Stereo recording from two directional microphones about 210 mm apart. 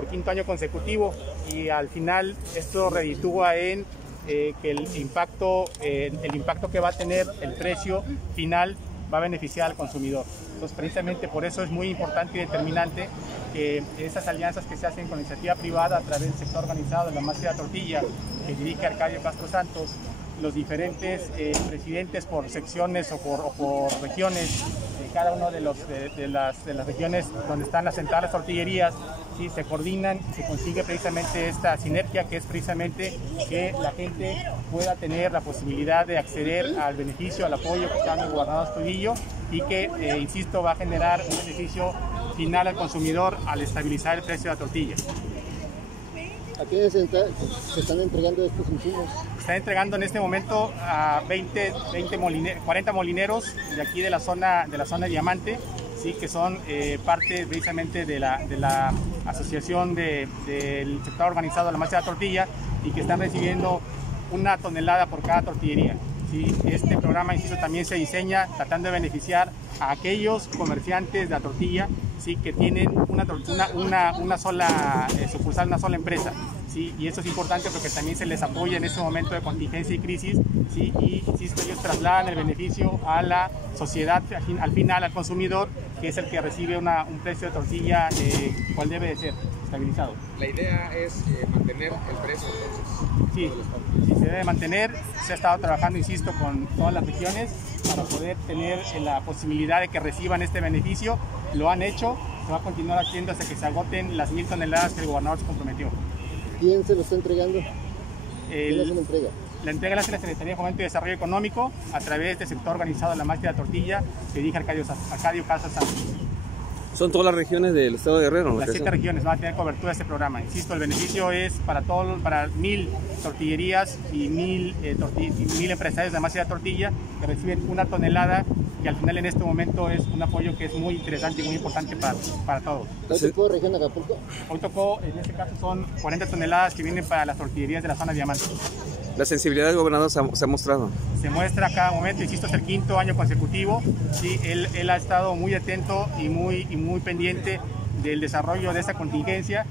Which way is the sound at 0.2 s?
5° left (ahead or behind).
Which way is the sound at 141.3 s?
Centre (ahead or behind).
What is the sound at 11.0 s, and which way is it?
Speech, centre (ahead or behind).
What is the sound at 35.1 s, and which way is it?
Speech, 5° left (ahead or behind).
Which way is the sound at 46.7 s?
55° right (ahead or behind).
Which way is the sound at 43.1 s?
Centre (ahead or behind).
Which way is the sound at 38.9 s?
5° left (ahead or behind).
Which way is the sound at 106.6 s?
60° right (ahead or behind).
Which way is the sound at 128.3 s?
Centre (ahead or behind).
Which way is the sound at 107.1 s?
55° right (ahead or behind).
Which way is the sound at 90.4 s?
40° right (ahead or behind).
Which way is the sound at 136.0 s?
Centre (ahead or behind).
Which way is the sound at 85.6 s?
Centre (ahead or behind).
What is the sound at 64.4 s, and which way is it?
Speech, centre (ahead or behind).